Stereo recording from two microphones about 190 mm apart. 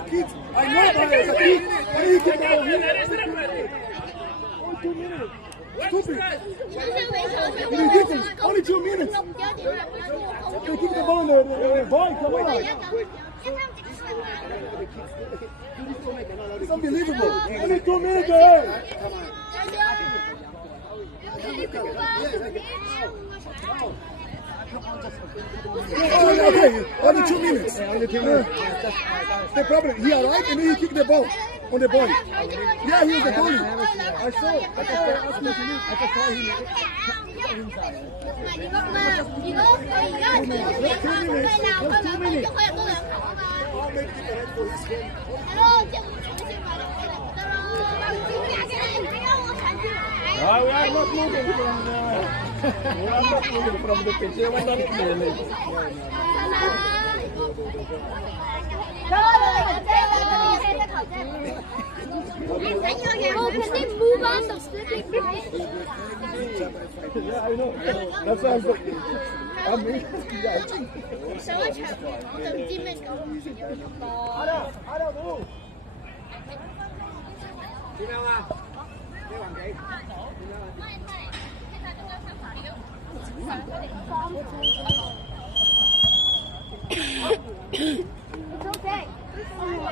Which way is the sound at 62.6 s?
55° right (ahead or behind).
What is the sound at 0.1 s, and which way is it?
A man's voice, 50° left (ahead or behind).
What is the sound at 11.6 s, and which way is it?
Speech, 55° left (ahead or behind).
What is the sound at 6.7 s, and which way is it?
Speech, 55° right (ahead or behind).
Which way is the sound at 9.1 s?
60° right (ahead or behind).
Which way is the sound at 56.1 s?
50° right (ahead or behind).